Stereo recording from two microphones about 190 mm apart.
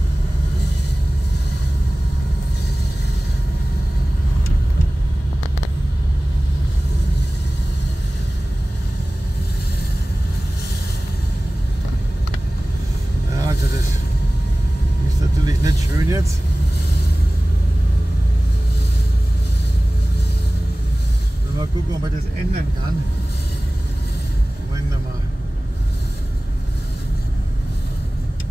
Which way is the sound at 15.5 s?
20° right (ahead or behind).